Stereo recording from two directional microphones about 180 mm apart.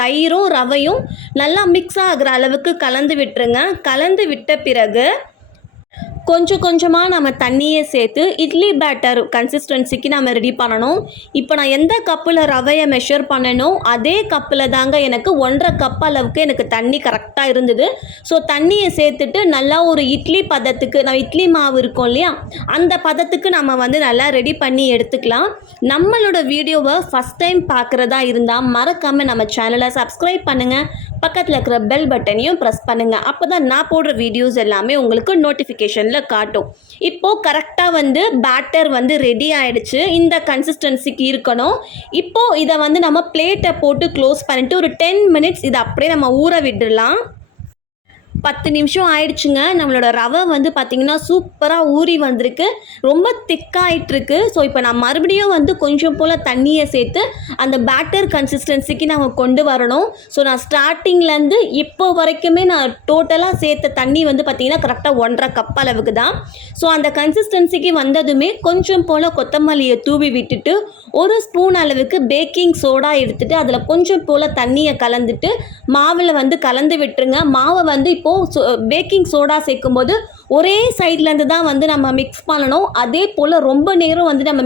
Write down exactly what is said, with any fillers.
தயிரும் ரவையும் நல்லா மிக்ஸ் ஆகிற அளவுக்கு கலந்து விட்டுருங்க. கலந்து விட்ட பிறகு கொஞ்சம் கொஞ்சமாக நம்ம தண்ணியை சேர்த்து இட்லி பேட்டர் கன்சிஸ்டன்சிக்கு நம்ம ரெடி பண்ணணும். இப்போ நான் எந்த கப்பில் ரவையை மெஷர் பண்ணணும் அதே கப்பில் தாங்க எனக்கு ஒன்றரை கப் அளவுக்கு எனக்கு தண்ணி கரெக்டாக இருந்தது. ஸோ தண்ணியை சேர்த்துட்டு நல்லா ஒரு இட்லி பதத்துக்கு, நம்ம இட்லி மாவு இருக்கும் இல்லையா, அந்த பதத்துக்கு நம்ம வந்து நல்லா ரெடி பண்ணி எடுத்துக்கலாம். நம்மளோட வீடியோவை ஃபஸ்ட் டைம் பார்க்குறதா இருந்தால் மறக்காமல் நம்ம சேனலை சப்ஸ்கிரைப் பண்ணுங்கள். பக்கத்தில் இருக்கிற பெல் பட்டனையும் ப்ரெஸ் பண்ணுங்கள். அப்போ தான் நான் போடுற வீடியோஸ் எல்லாமே உங்களுக்கு நோட்டிஃபிகேஷனில் காட்டும். இப்போது கரெக்டாக வந்து பேட்டர் வந்து ரெடி ஆகிடுச்சு. இந்த கன்சிஸ்டன்சிக்கு இருக்கணும். இப்போது இதை வந்து நம்ம பிளேட்டை போட்டு க்ளோஸ் பண்ணிவிட்டு ஒரு டென் மினிட்ஸ் இதை அப்படியே நம்ம ஊற விட்டுடலாம். பத்து நிமிஷம் ஆயிடுச்சுங்க. நம்மளோட ரவை வந்து பார்த்திங்கன்னா சூப்பராக ஊறி வந்திருக்கு, ரொம்ப திக்காயிட்ருக்கு. ஸோ இப்போ நான் மறுபடியும் வந்து கொஞ்சம் போல் தண்ணியை சேர்த்து அந்த பேட்டர் கன்சிஸ்டன்சிக்கு நம்ம கொண்டு வரணும். ஸோ நான் ஸ்டார்டிங்லேருந்து இப்போ வரைக்குமே நான் டோட்டலாக சேர்த்த தண்ணி வந்து பார்த்திங்கன்னா கரெக்டாக ஒன்றரை கப் அளவுக்கு தான். ஸோ அந்த கன்சிஸ்டன்சிக்கு வந்ததுமே கொஞ்சம் போல் கொத்தமல்லியை தூவி விட்டுட்டு ஒரு ஸ்பூன் அளவுக்கு பேக்கிங் சோடா எடுத்துகிட்டு அதில் கொஞ்சம் போல் தண்ணியை கலந்துட்டு மாவில் வந்து கலந்து விட்டுருங்க. மாவை வந்து இப்போது பேக்கிங் சோடா சேர்க்கும் போது ஒரே சைட்லேருந்து தான் வந்து நம்ம மிக்ஸ் பண்ணணும். அதே போல் ரொம்ப நேரம் வந்து நம்ம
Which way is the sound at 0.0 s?
40° left (ahead or behind).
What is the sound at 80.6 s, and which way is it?
A woman's voice, 30° left (ahead or behind).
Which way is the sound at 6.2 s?
25° left (ahead or behind).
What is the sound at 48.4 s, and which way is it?
A woman's voice, 45° left (ahead or behind).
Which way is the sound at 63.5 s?
35° left (ahead or behind).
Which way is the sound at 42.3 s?
35° left (ahead or behind).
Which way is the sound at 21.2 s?
35° left (ahead or behind).